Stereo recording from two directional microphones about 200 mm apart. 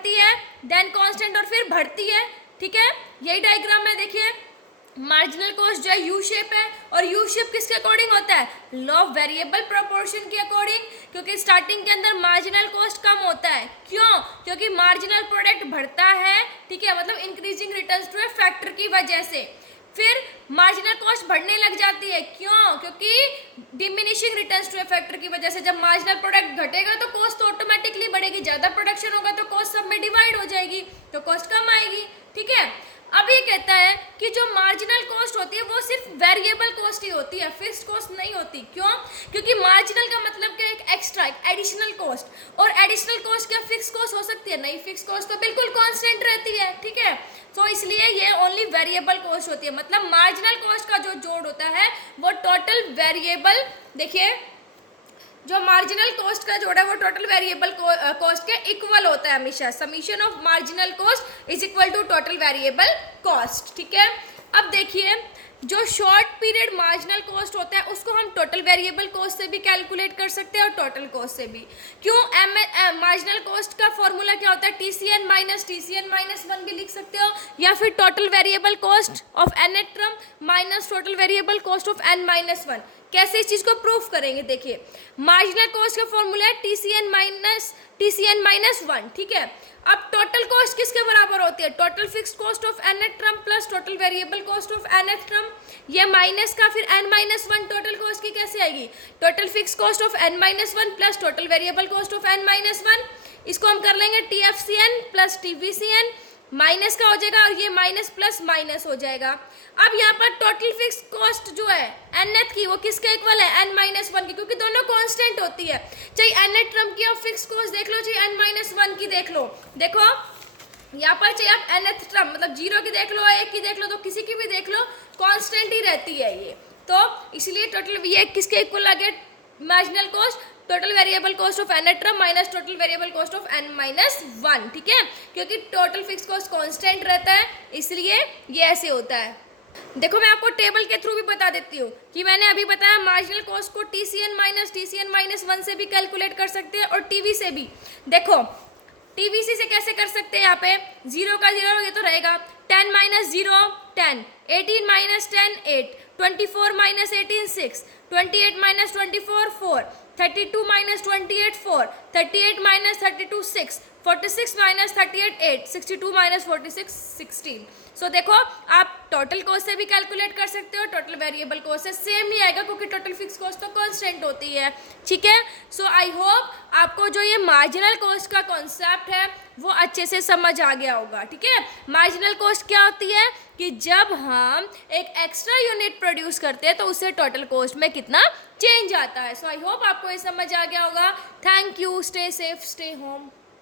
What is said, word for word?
है, then constant और फिर बढ़ती है, ठीक है। यही डायग्राम में देखिए मार्जिनल कॉस्ट जो है यू शेप है, और यू शेप किसके अकॉर्डिंग होता है, लॉ ऑफ वेरिएबल प्रोपोर्शन के अकॉर्डिंग, क्योंकि स्टार्टिंग के अंदर मार्जिनल कॉस्ट कम होता है, क्यों, क्योंकि मार्जिनल प्रोडक्ट बढ़ता है, ठीक है, मतलब increasing returns to A factor की वजह से। फिर मार्जिनल कॉस्ट बढ़ने लग जाती है, क्यों, क्योंकि diminishing returns to A factor की वजह से। जब मार्जिनल प्रोडक्ट घटेगा तो कॉस्ट तो ऑटोमेटिकली बढ़ेगी, ज़्यादा प्रोडक्शन होगा तो कॉस्ट सब में डिवाइड हो जाएगी, तो कॉस्ट कम आएगी, ठीक है। अब ये कहता है कि जो मार्जिनल कॉस्ट होती है वो सिर्फ वेरिएबल कॉस्ट ही होती है, फिक्स्ड कॉस्ट नहीं होती, क्यों, क्योंकि मार्जिनल का मतलब कि एक एक्स्ट्रा, एक एडिशनल कॉस्ट, और एडिशनल कॉस्ट क्या फिक्स कॉस्ट हो सकती है, नहीं, फिक्स कॉस्ट तो बिल्कुल कांस्टेंट रहती है, ठीक है। तो इसलिए ये ओनली वेरिएबल कॉस्ट होती है, मतलब मार्जिनल कॉस्ट का जो जोड़ होता है वो टोटल वेरिएबल, देखिए जो मार्जिनल कॉस्ट का जोड़ है वो टोटल वेरिएबल कॉस्ट के इक्वल होता है हमेशा। Summation of marginal cost is equal to total variable cost, ठीक है। अब देखिए जो शॉर्ट पीरियड मार्जिनल कॉस्ट होता है उसको हम टोटल वेरिएबल कॉस्ट से भी कैलकुलेट कर सकते हैं और टोटल कॉस्ट से भी। क्यों, एम मार्जिनल कॉस्ट का फॉर्मूला क्या होता है, T C N minus T C N minus one भी लिख सकते हो, या फिर total variable cost of N eight term minus total variable cost of N minus one. कैसे इस चीज़ को प्रूफ करेंगे, देखिए मार्जिनल कॉस्ट का फॉर्मूला है T C N minus T C N minus one, ठीक है। अब टोटल कॉस्ट किसके बराबर होती है, total fixed cost of N eight term plus total variable cost of N eight term, ये माइनस का फिर N minus one total cost की कैसे आएगी, total fixed cost of N minus one plus total variable cost of N minus one. इसको हम कर लेंगे T F C N plus T V C N, minus का हो जाएगा और ये माइनस प्लस माइनस हो जाएगा। अब यहाँ पर टोटल फिक्स कॉस्ट जो है एन एथ की वो किसके इक्वल है, एन माइनस वन की, क्योंकि दोनों कांस्टेंट होती है। चाहे एन एथ टर्म की आप फिक्स कॉस्ट देख लो, चाहे एन माइनस वन की देख लो, देखो यहाँ पर चाहे आप एन एथ टर्म मतलब जीरो की देख लो, एक की देख लो, तो किसी की भी देख लो कांस्टेंट ही रहती है ये। तो इसलिए टोटल ये किसके इक्वल आ गया, marginal cost total variable cost of N eight term minus total variable cost of N minus one, ठीक है, क्योंकि टोटल फिक्स कॉस्ट कांस्टेंट रहता है इसलिए ये ऐसे होता है। देखो मैं आपको टेबल के थ्रू भी बता देती हूँ कि मैंने अभी बताया मार्जिनल कॉस्ट को T C N minus T C N minus one से भी कैलकुलेट कर सकते हैं और टीवी से भी। देखो टीवीसी से कैसे कर सकते हैं, यहाँ पे जीरो का जीरो ये तो रहेगा, ten minus zero ten, eighteen minus ten eight, twenty four minus eighteen six, twenty eight minus twenty four four, thirty two minus twenty eight four, thirty eight minus thirty two six, forty six minus thirty eight eight, sixty two minus forty six sixteen. सो देखो आप total cost से भी calculate कर सकते हो, total variable cost से same ही आएगा क्योंकि टोटल फिक्स कॉस्ट तो कांस्टेंट होती है, ठीक है। सो आई होप आपको जो ये मार्जिनल कॉस्ट का कॉन्सेप्ट है वो अच्छे से समझ आ गया होगा, ठीक है। मार्जिनल कॉस्ट क्या होती है कि जब हम एक एक्स्ट्रा यूनिट प्रोड्यूस करते हैं तो उससे टोटल कॉस्ट में कितना चेंज आता है। सो आई होप आपको ये समझ आ गया होगा। Thank you, stay safe, stay home.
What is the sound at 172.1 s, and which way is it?
A woman's voice, 50° left (ahead or behind).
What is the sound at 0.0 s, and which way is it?
A woman's voice, 55° left (ahead or behind).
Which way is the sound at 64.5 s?
50° left (ahead or behind).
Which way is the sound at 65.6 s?
50° left (ahead or behind).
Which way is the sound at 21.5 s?
55° left (ahead or behind).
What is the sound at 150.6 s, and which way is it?
A woman's voice, 55° left (ahead or behind).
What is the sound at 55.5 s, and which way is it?
A woman's voice, 45° left (ahead or behind).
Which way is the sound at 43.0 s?
50° left (ahead or behind).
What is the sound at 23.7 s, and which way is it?
A woman's voice, 50° left (ahead or behind).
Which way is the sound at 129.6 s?
50° left (ahead or behind).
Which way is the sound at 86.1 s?
50° left (ahead or behind).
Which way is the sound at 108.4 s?
50° left (ahead or behind).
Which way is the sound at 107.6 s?
50° left (ahead or behind).